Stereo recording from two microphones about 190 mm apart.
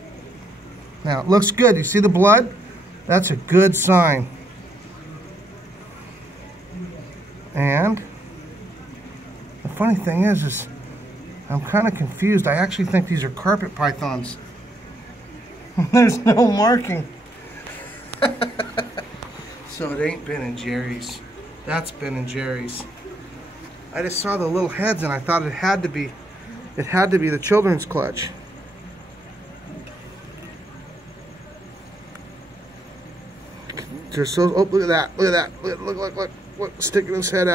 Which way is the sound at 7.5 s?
10° right (ahead or behind).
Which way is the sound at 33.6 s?
15° right (ahead or behind).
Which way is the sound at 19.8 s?
10° left (ahead or behind).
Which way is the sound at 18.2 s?
30° left (ahead or behind).